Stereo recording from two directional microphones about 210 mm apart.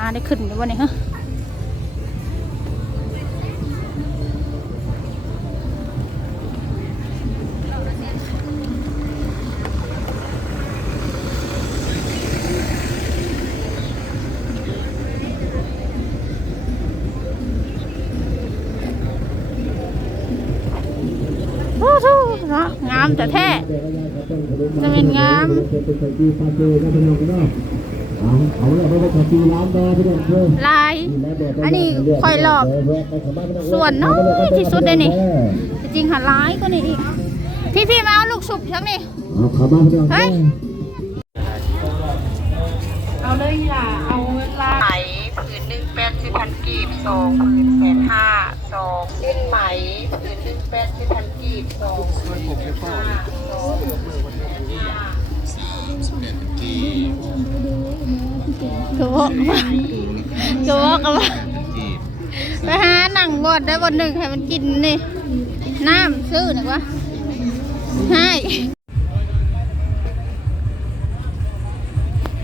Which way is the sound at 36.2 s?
20° right (ahead or behind).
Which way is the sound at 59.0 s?
10° right (ahead or behind).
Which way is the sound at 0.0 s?
Centre (ahead or behind).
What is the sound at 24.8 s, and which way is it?
Speech, 25° right (ahead or behind).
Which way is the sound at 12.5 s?
50° left (ahead or behind).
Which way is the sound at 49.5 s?
35° left (ahead or behind).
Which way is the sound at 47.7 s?
15° right (ahead or behind).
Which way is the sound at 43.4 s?
15° right (ahead or behind).